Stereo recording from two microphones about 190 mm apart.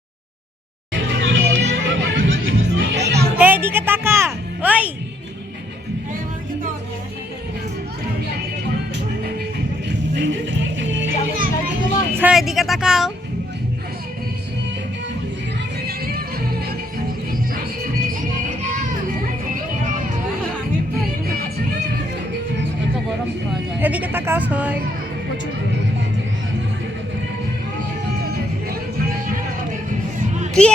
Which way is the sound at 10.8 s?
70° right (ahead or behind).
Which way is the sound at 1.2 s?
85° right.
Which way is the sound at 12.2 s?
Centre (ahead or behind).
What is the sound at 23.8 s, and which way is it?
Speech, 10° right (ahead or behind).